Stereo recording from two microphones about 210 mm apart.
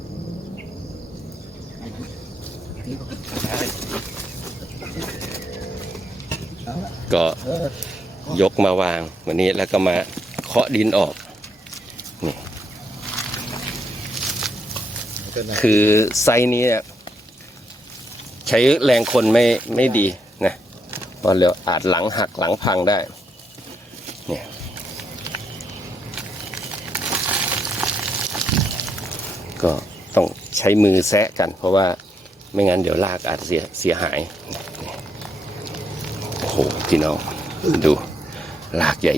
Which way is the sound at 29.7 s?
15° left (ahead or behind).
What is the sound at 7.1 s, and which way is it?
Speech, centre (ahead or behind).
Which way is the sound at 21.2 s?
20° left (ahead or behind).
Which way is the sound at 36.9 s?
Centre (ahead or behind).